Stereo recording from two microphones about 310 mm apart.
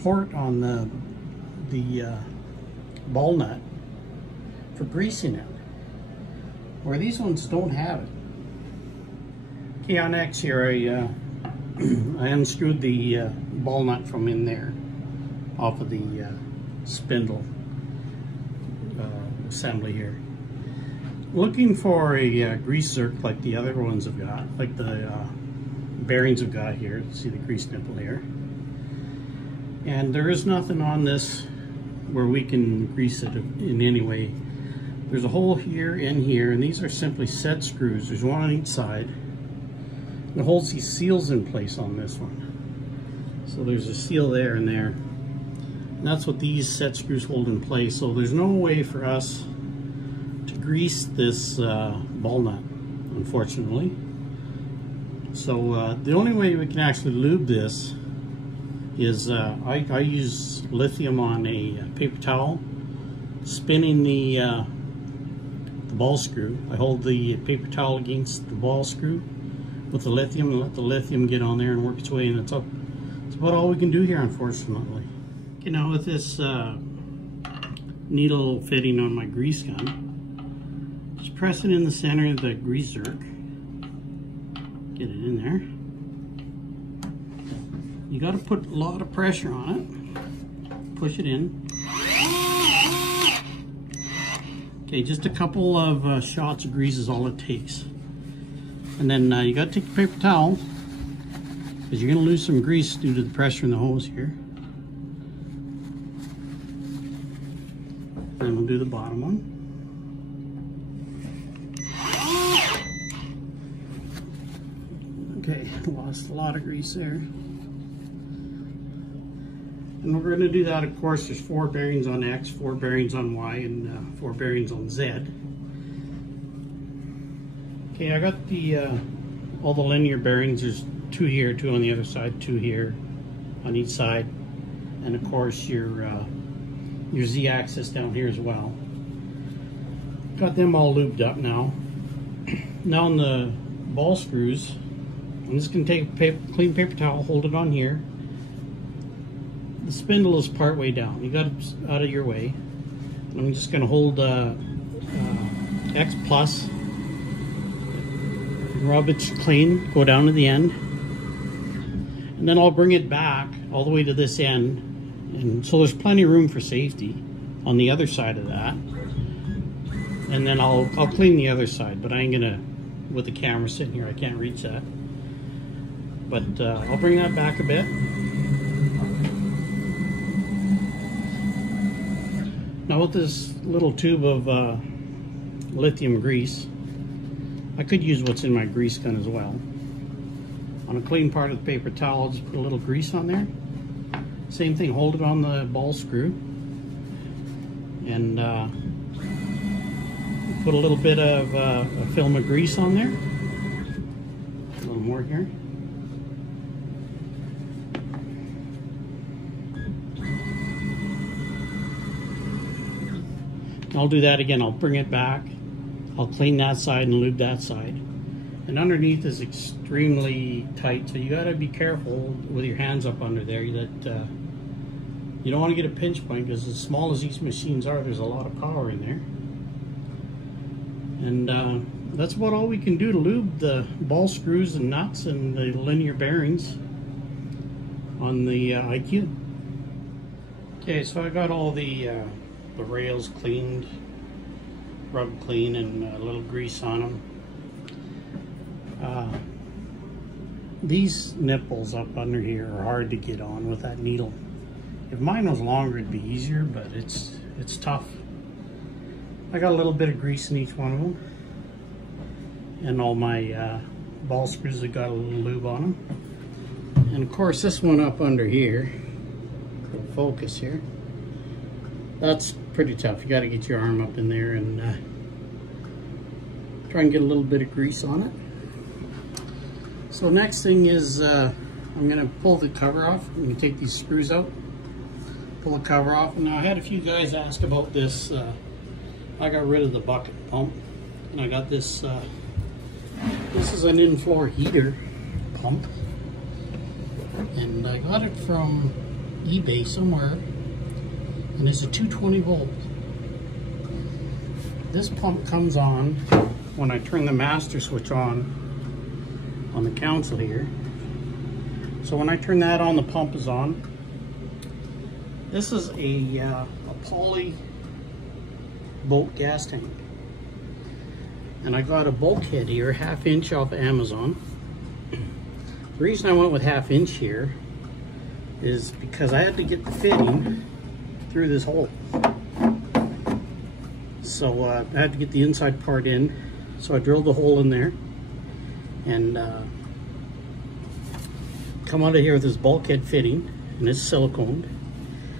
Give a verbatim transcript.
port on the the uh, ball nut for greasing it, where these ones don't have it. Okay, on X here, I uh, I unscrewed the uh, ball nut from in there off of the uh, spindle uh, assembly here. Looking for a uh, grease zerk like the other ones have got, like the uh, bearings have got here. See the grease nipple here. And there is nothing on this where we can grease it in any way. There's a hole here and here, and these are simply set screws. There's one on each side. It holds these seals in place on this one. So there's a seal there and there. And that's what these set screws hold in place. So there's no way for us to grease this uh, ball nut, unfortunately. So uh, the only way we can actually lube this is uh, I, I use lithium on a paper towel, spinning the, uh, the ball screw. I hold the paper towel against the ball screw with the lithium and let the lithium get on there and work its way, and it's up. It's about all we can do here, unfortunately. Okay, now with this uh, needle fitting on my grease gun, just press it in the center of the grease zerk. Get it in there. You got to put a lot of pressure on it. Push it in. Okay, just a couple of uh, shots of grease is all it takes. And then uh, you got to take the paper towel, because you're going to lose some grease due to the pressure in the hose here. Then we'll do the bottom one. Okay, lost a lot of grease there. And we're going to do that, of course, there's four bearings on X, four bearings on Y, and uh, four bearings on Z. Okay, I got the uh, all the linear bearings. There's two here, two on the other side, two here on each side, and of course your uh, your Z-axis down here as well. Got them all lubed up now. Now on the ball screws, I'm just going to take a paper, clean paper towel, hold it on here. The spindle is part way down. You got it out of your way. I'm just going to hold uh, uh, X plus, rub it clean, go down to the end, and then I'll bring it back all the way to this end, and so there's plenty of room for safety on the other side of that. And then I'll I'll clean the other side, but I ain't gonna, with the camera sitting here, I can't reach that. But uh, I'll bring that back a bit. Now with this little tube of uh, lithium grease, I could use what's in my grease gun as well. On a clean part of the paper towel, I'll just put a little grease on there. Same thing, hold it on the ball screw. And uh, put a little bit of uh, a film of grease on there. A little more here. I'll do that again. I'll bring it back. I'll clean that side and lube that side. And underneath is extremely tight, so you gotta be careful with your hands up under there that uh, you don't want to get a pinch point, because as small as these machines are, there's a lot of power in there. And uh, that's about all we can do to lube the ball screws and nuts and the linear bearings on the uh, I Q. Okay, so I got all the uh, the rails cleaned, rubbed clean, and a little grease on them. Uh, these nipples up under here are hard to get on with that needle. If mine was longer, it'd be easier, but it's it's tough. I got a little bit of grease in each one of them, and all my uh, ball screws have got a little lube on them. And of course, this one up under here, focus here, that's pretty tough. You got to get your arm up in there and uh, try and get a little bit of grease on it. So next thing is uh, I'm going to pull the cover off. I'm going to take these screws out, pull the cover off. Now I had a few guys ask about this. Uh, I got rid of the bucket pump, and I got this. Uh, this is an in-floor heater pump, and I got it from eBay somewhere. And it's a two twenty volt. This pump comes on when I turn the master switch on on the console here. So when I turn that on, the pump is on. This is a, uh, a poly boat gas tank. And I got a bulkhead here, half inch off Amazon. The reason I went with half inch here is because I had to get the fitting through this hole. So uh, I had to get the inside part in. So I drilled the hole in there and uh, come out of here with this bulkhead fitting, and it's siliconed.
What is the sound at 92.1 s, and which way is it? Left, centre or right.
Printer, right.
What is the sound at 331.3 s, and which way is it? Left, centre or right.
Speech, right.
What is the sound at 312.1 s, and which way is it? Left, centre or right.
Speech, centre.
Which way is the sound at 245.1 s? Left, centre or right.
Centre.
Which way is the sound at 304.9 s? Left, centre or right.
Centre.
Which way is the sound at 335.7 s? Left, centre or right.
Right.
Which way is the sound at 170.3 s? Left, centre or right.
Left.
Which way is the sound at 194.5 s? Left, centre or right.
Left.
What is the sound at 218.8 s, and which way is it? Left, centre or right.
A man's voice, left.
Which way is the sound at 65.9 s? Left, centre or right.
Centre.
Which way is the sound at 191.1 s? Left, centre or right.
Left.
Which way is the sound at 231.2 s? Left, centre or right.
Left.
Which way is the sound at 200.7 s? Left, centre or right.
Left.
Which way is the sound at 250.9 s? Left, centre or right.
Centre.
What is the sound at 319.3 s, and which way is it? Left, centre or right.
Speech, centre.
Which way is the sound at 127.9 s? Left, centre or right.
Left.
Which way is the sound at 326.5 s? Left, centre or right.
Centre.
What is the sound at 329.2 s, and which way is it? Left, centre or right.
Speech, centre.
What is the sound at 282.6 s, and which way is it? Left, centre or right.
Speech, right.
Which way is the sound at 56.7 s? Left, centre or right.
Left.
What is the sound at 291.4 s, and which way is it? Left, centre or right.
A man's voice, centre.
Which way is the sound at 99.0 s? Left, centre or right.
Centre.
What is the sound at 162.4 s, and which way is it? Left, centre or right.
A man's voice, left.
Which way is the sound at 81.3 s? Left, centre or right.
Centre.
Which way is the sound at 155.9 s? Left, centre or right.
Left.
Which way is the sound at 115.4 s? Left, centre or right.
Centre.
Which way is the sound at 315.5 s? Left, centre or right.
Centre.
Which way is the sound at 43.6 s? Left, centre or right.
Centre.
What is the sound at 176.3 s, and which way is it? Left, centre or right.
A man's voice, left.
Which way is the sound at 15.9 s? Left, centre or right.
Left.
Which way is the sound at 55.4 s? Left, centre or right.
Centre.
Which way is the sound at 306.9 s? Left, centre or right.
Centre.